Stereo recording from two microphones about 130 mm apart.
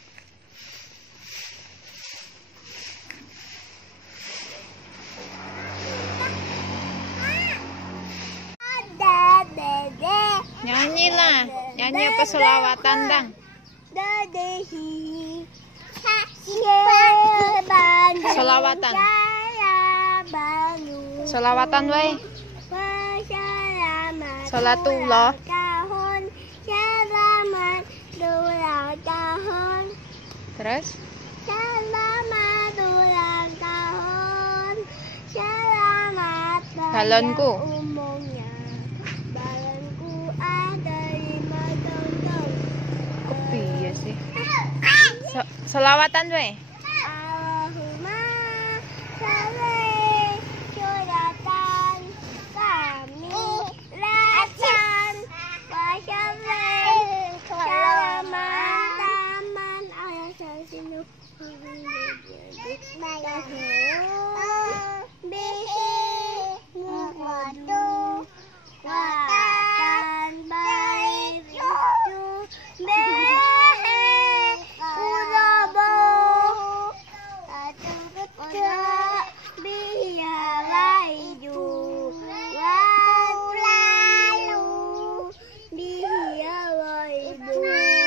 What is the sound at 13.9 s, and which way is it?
Child singing, 20° left (ahead or behind).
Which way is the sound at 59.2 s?
25° left (ahead or behind).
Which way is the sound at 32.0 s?
30° left (ahead or behind).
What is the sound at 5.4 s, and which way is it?
Vehicle, 25° left (ahead or behind).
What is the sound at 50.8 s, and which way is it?
Child singing, 20° left (ahead or behind).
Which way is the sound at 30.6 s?
5° left (ahead or behind).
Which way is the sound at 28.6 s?
20° left (ahead or behind).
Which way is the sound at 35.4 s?
25° left (ahead or behind).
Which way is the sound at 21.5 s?
5° left (ahead or behind).